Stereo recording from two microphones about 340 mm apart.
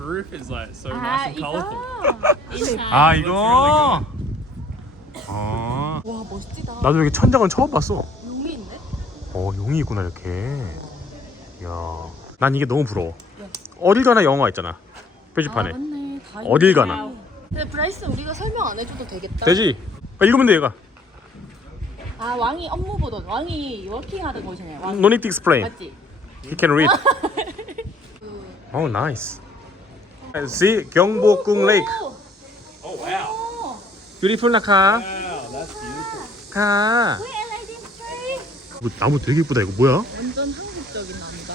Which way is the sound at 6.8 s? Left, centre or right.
Centre.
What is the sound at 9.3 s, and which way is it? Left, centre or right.
Speech, centre.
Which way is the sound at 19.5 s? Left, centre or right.
Centre.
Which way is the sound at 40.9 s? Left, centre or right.
Right.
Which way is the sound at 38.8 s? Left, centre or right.
Centre.